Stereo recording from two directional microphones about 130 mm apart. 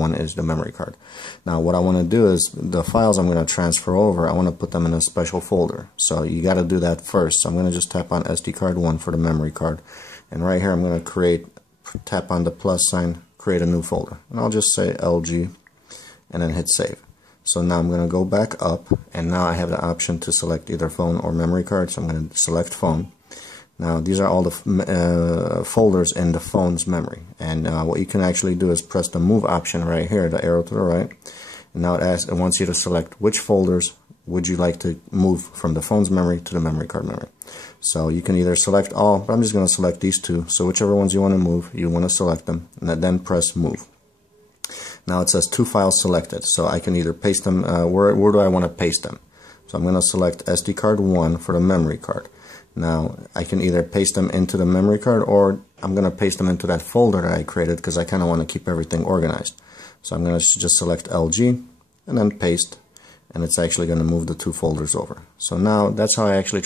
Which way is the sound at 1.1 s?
35° left (ahead or behind).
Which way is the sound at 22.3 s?
30° left (ahead or behind).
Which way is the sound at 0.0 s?
20° left (ahead or behind).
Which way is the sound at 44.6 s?
25° left (ahead or behind).